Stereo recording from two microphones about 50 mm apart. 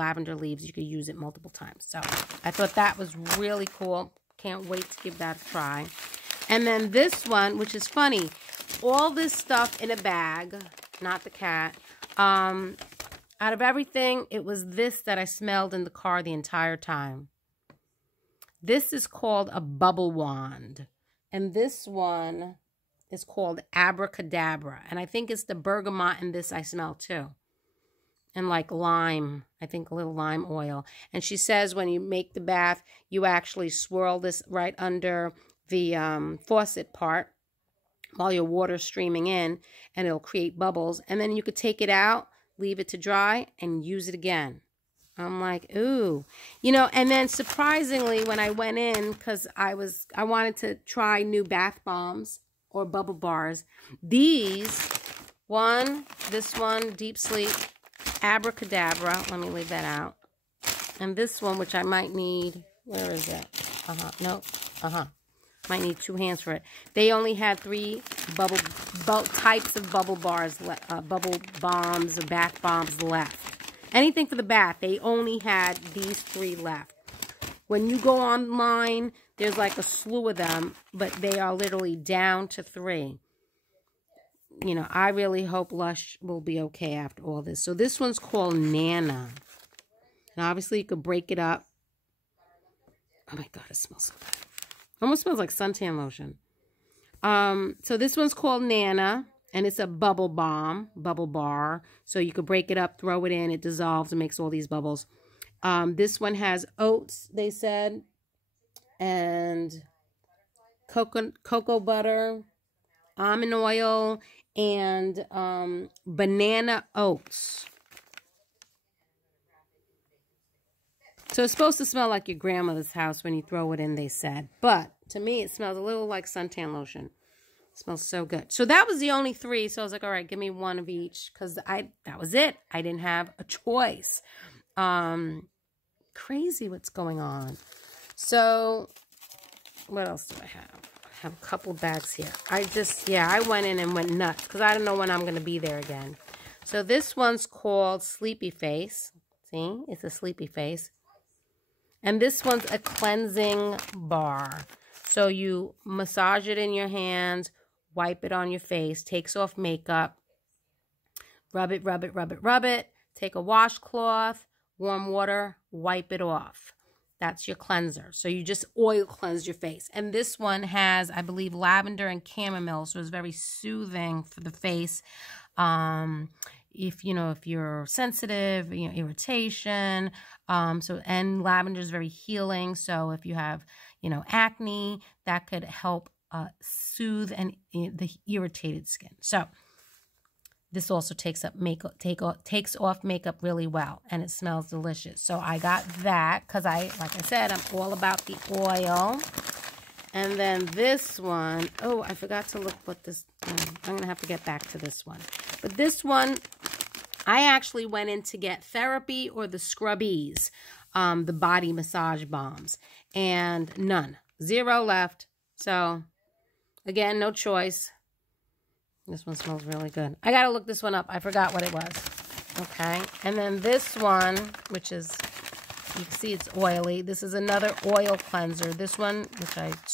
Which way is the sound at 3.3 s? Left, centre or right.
Centre.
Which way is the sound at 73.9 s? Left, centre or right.
Left.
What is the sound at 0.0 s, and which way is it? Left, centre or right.
Speech, left.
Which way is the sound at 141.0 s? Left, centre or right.
Centre.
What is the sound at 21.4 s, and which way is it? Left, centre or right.
A woman's voice, right.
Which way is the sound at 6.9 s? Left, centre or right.
Left.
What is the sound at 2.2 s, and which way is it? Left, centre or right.
A woman's voice, centre.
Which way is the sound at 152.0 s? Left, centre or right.
Left.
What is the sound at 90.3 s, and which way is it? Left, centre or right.
Speech, centre.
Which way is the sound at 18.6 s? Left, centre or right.
Left.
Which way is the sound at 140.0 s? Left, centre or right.
Left.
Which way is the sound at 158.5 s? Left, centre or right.
Left.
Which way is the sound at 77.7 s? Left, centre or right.
Left.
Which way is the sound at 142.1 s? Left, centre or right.
Left.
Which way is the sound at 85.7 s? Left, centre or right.
Left.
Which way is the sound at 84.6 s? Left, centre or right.
Left.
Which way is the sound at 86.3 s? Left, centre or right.
Centre.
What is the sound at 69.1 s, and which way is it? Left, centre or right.
Speech, left.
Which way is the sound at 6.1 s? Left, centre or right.
Left.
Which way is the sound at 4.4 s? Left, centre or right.
Left.